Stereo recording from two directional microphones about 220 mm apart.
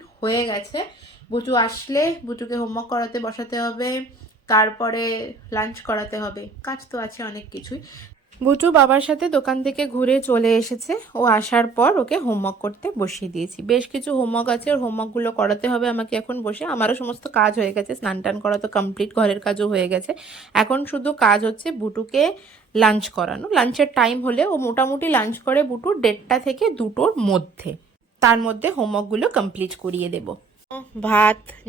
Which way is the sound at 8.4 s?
5° right (ahead or behind).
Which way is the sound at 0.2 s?
20° left (ahead or behind).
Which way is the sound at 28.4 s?
5° right (ahead or behind).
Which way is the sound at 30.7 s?
5° left (ahead or behind).